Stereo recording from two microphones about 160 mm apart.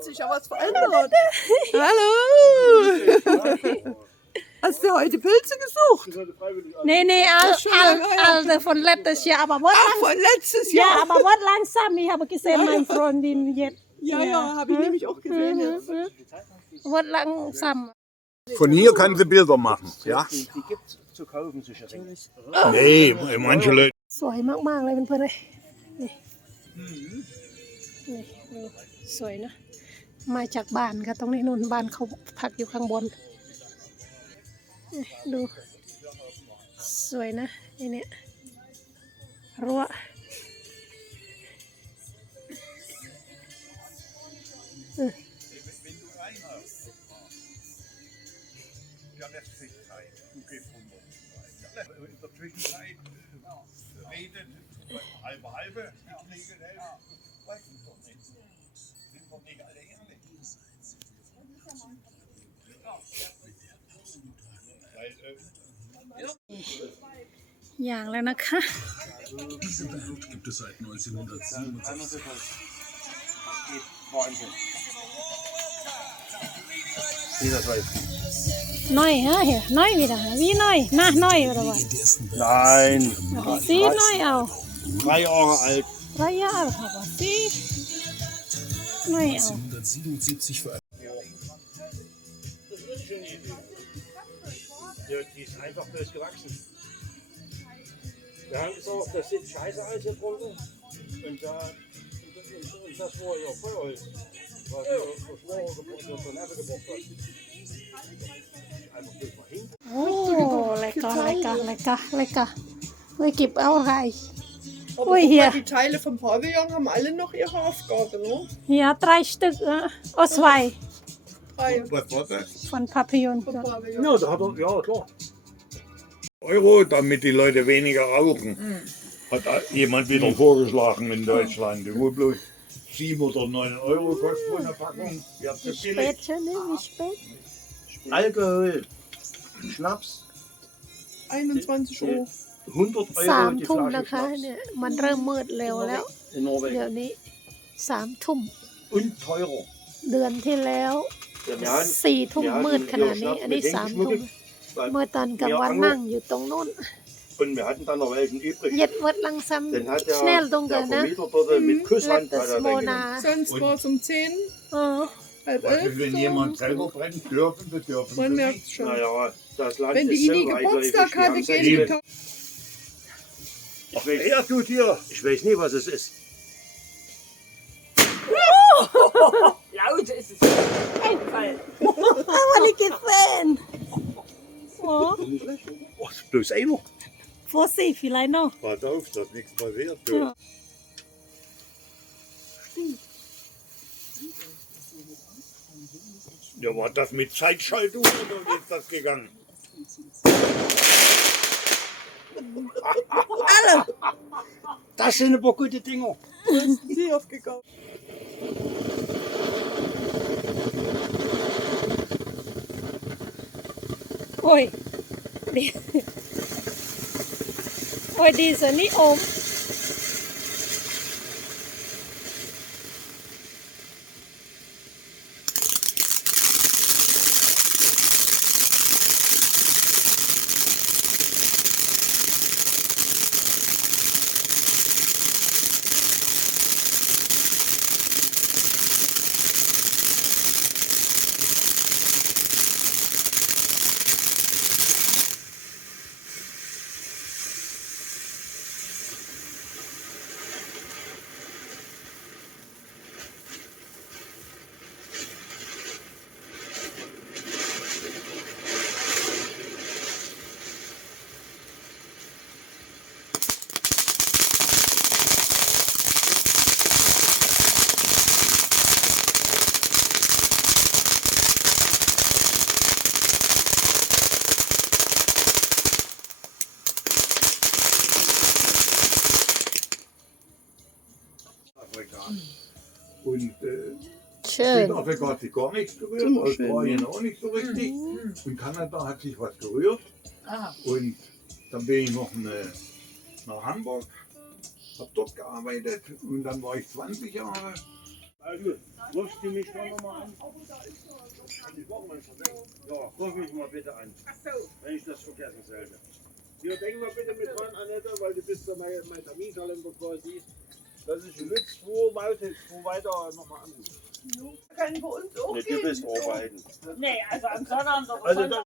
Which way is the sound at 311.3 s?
Centre (ahead or behind).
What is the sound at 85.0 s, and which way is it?
Speech, 45° left (ahead or behind).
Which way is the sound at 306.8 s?
55° right (ahead or behind).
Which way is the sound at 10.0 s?
40° left (ahead or behind).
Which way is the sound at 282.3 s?
35° right (ahead or behind).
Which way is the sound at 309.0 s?
65° right (ahead or behind).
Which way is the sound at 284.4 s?
20° right (ahead or behind).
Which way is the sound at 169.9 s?
90° left.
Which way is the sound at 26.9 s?
85° left.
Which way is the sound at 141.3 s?
60° left (ahead or behind).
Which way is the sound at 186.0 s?
10° left (ahead or behind).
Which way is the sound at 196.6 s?
35° left (ahead or behind).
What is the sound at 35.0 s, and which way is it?
Speech, centre (ahead or behind).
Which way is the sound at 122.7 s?
5° right (ahead or behind).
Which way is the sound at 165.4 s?
90° left.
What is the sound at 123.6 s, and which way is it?
Speech, 75° right (ahead or behind).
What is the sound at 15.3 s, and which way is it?
A woman's voice, 10° right (ahead or behind).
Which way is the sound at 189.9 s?
35° left (ahead or behind).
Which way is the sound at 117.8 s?
80° right.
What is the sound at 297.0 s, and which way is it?
Speech, 35° right (ahead or behind).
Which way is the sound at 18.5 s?
25° left (ahead or behind).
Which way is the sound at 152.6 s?
Centre (ahead or behind).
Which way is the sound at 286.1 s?
60° left (ahead or behind).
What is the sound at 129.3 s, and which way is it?
Speech, 60° left (ahead or behind).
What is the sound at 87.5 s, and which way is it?
Music, 35° right (ahead or behind).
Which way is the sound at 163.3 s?
90° left.